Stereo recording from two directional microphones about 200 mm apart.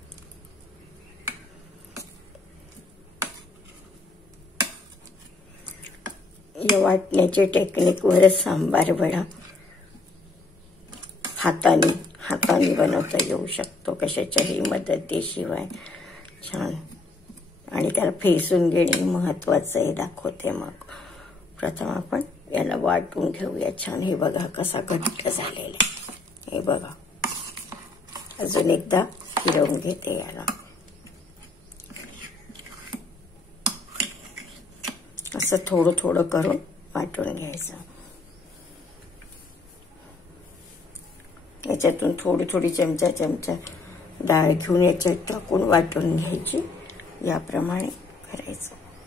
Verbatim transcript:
या वाटण्याच्या टेक्निकवर सांबार वडा हाताने हाताने बनवता येऊ शकतो, कशाच्याही मदतीशिवाय. छान. आणि त्याला फेसून घेणे महत्वाचं आहे, दाखवते मग. प्रथम आपण याला वाटून घेऊया. छान. हे बघा कसा घट्ट झालेला आहे. हे बघा. अजून एकदा फिरवून घेते याला. असं थोडं थोडं करून वाटून घ्यायचं. याच्यातून थोडी थोडी चमचा चमचा डाळ घेऊन याच्यात टाकून वाटून घ्यायची. याप्रमाणे करायचं.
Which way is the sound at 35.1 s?
15° left (ahead or behind).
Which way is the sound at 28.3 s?
20° left (ahead or behind).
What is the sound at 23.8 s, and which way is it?
Speech, 15° left (ahead or behind).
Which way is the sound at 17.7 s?
10° left (ahead or behind).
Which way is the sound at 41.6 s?
15° left (ahead or behind).